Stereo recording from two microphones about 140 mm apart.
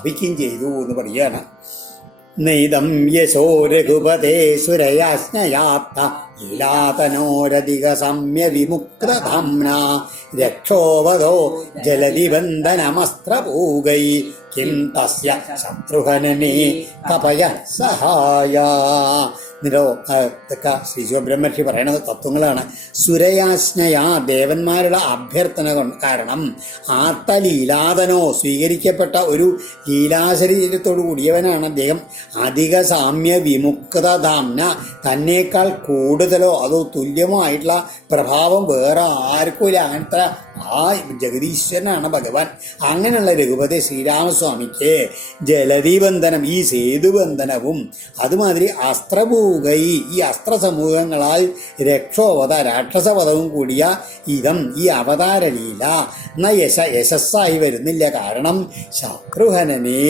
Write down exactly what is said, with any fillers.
അഭിക്കും ചെയ്തു എന്ന് പറയുകയാണ്. നൈതം യശോ രഘുപതേ സുരയാജ്ഞയാപ്ത ലീലാതനോരധിക സമ്യ വിമുക്തധാംന രക്ഷോവധോ ജലധിബന്ധനമസ്ത്രപൂഗൈ കിം തസ്യ ശത്രുഹനനേ കപയ സഹായ. എന്നിട്ടോ ഇതൊക്കെ ശ്രീ ശിവബ്രഹ്മർഷി പറയണത് തത്വങ്ങളാണ്. സുരയാജ്ഞയാ ദേവന്മാരുടെ അഭ്യർത്ഥന കാരണം ആത്ത ലീലാതനോ സ്വീകരിക്കപ്പെട്ട ഒരു ലീലാശരീരത്തോടു കൂടിയവനാണ് അദ്ദേഹം. അധിക സാമ്യ വിമുക്തധാംന തന്നേക്കാൾ കൂടുതലോ അതോ തുല്യമോ ആയിട്ടുള്ള പ്രഭാവം വേറെ ആർക്കും ഇല്ല. അങ്ങനത്തെ ആ ജഗദീശ്വരനാണ് ഭഗവാൻ. അങ്ങനെയുള്ള രഘുപതി ശ്രീരാമസ്വാമിക്ക് ജലധിബന്ധനം, ഈ സേതുബന്ധനവും അതുമാതിരി അസ്ത്രഭൂകൈ, ഈ അസ്ത്ര സമൂഹങ്ങളാൽ രക്ഷോവധ രാക്ഷസവധവും കൂടിയ ഇതം ഈ അവതാരലീല ന യശ യശസ്സായി വരുന്നില്ല. കാരണം ശത്രുഹനനെ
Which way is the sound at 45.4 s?
45° right (ahead or behind).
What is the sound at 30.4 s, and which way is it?
Speech, 50° right (ahead or behind).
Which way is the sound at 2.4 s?
55° right (ahead or behind).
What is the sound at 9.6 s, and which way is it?
Speech, 50° right (ahead or behind).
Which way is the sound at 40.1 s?
60° right (ahead or behind).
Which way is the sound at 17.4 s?
55° right (ahead or behind).